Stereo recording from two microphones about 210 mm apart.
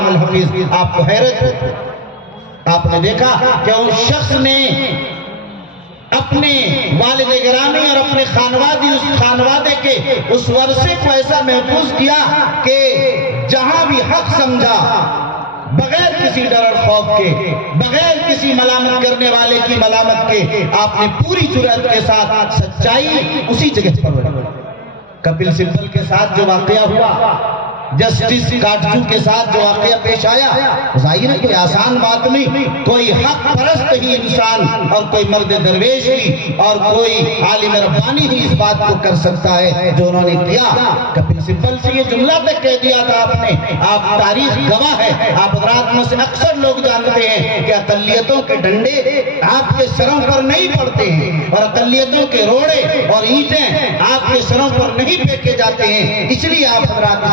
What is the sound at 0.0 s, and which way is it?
A man's voice, 40° right (ahead or behind).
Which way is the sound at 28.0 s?
40° right (ahead or behind).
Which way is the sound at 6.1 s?
40° right (ahead or behind).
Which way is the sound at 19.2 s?
40° right (ahead or behind).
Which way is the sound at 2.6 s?
40° right (ahead or behind).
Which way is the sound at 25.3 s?
40° right (ahead or behind).